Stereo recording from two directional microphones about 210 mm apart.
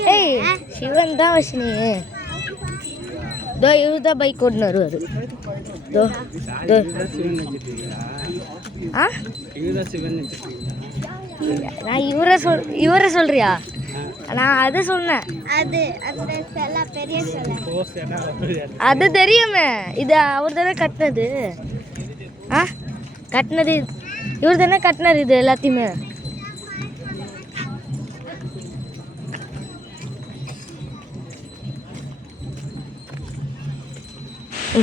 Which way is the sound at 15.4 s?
50° right (ahead or behind).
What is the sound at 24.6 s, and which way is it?
Speech, 10° right (ahead or behind).